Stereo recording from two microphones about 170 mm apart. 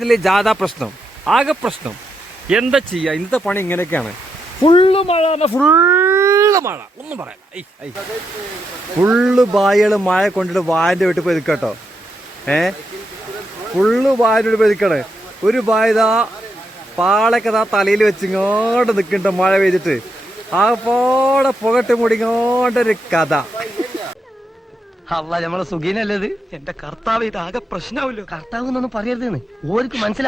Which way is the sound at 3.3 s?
10° left (ahead or behind).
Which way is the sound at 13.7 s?
Centre (ahead or behind).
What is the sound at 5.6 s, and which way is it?
Speech, 15° right (ahead or behind).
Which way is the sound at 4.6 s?
30° left (ahead or behind).